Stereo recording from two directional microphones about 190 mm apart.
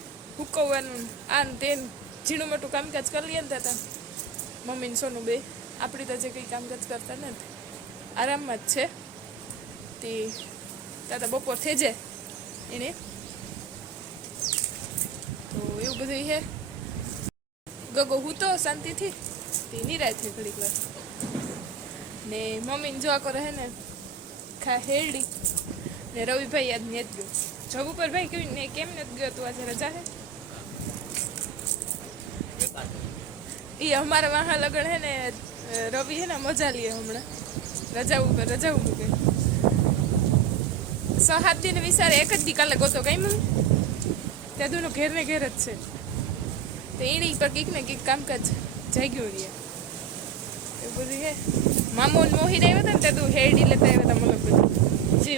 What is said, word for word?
હુકવવાનું આન તેન ઝીણું મોટું કામકાજ કરી લઈએ ને ત્યાં મમ્મીને સોનું બે આપણી તો જે કંઈ કામકાજ કરતા નથી આરામમાં જ છે તે ત્યાં બપોર થઈ જાય એને તો એવું બધું છે. ગગો હું તો શાંતિથી તે નિરાય થઈ ઘડીક વાર ને મમ્મીને જોવા કરે હે ને ખા હેરડી ને રવિભાઈ યાદ ને જ ગયો જગ ઉપર ભાઈ કેવી ને કેમ નથી ગયો તું આજે રજા હે એ અમારા વાહ લગણ હે ને રવિ હે ને મજા લઈએ હમણાં રજા ઉપર રજા મૂકે છ સાત દિન વિચારે એક જ દી કાલે ગોતો કઈ મમ્મી ત્યાં દોનો ઘેર ને ઘેર જ છે તો એની પર કંઈક ને કંઈક કામકાજ જાગ્યું રહ્યા એવું બધું હે. મામો મોહી આવ્યા હતા ને ત્યાં તું હેરડી લેતા આવ્યા હતા મતલબ બધું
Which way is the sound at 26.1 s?
5° right (ahead or behind).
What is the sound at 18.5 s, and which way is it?
Speech, 5° right (ahead or behind).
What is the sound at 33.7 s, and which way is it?
A woman's voice, 5° right (ahead or behind).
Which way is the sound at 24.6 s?
25° right (ahead or behind).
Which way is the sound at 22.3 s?
Centre (ahead or behind).